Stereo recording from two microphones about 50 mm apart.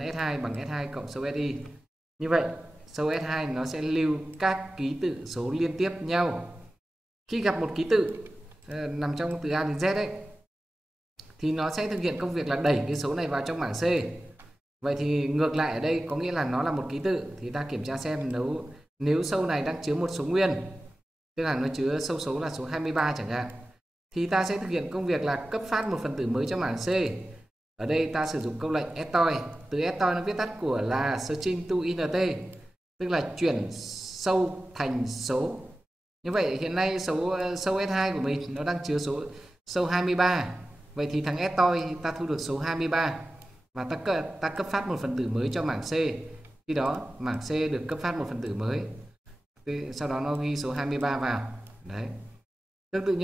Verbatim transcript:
S hai bằng S hai cộng số Si. Như vậy số S hai nó sẽ lưu các ký tự số liên tiếp nhau. Khi gặp một ký tự uh, nằm trong từ A đến Z ấy, thì nó sẽ thực hiện công việc là đẩy cái số này vào trong bảng C. Vậy thì ngược lại ở đây có nghĩa là nó là một ký tự, thì ta kiểm tra xem nếu nếu sâu này đang chứa một số nguyên, tức là nó chứa sâu số là số hai mươi ba chẳng hạn, thì ta sẽ thực hiện công việc là cấp phát một phần tử mới cho bảng C. Ở đây ta sử dụng câu lệnh stoi. Từ stoi nó viết tắt của là searching to int, tức là chuyển sâu thành số. Như vậy hiện nay số sâu S hai của mình nó đang chứa số sâu hai mươi ba. Vậy thì thằng stoi ta thu được số hai mươi ba và ta ta cấp phát một phần tử mới cho bảng C. Khi đó bảng C được cấp phát một phần tử mới. Sau đó nó ghi số hai mươi ba vào. Đấy. Tương tự như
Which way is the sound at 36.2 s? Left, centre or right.
Centre.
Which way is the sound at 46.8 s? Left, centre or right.
Right.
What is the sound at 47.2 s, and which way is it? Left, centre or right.
Speech, centre.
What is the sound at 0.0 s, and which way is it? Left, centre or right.
Speech, centre.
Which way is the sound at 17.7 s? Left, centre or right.
Centre.